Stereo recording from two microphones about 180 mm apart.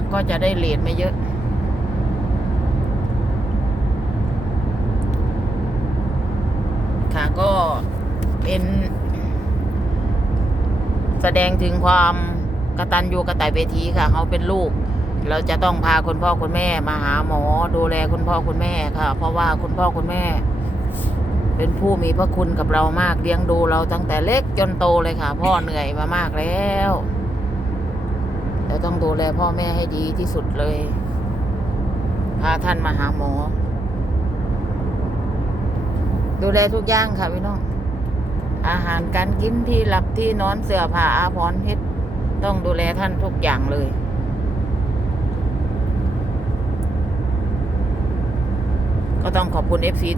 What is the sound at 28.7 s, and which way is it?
Speech, 20° left (ahead or behind).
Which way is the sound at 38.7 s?
10° right (ahead or behind).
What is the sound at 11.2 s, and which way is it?
Speech, 10° left (ahead or behind).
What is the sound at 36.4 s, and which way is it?
Speech, 20° right (ahead or behind).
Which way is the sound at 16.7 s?
5° left (ahead or behind).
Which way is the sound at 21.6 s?
10° left (ahead or behind).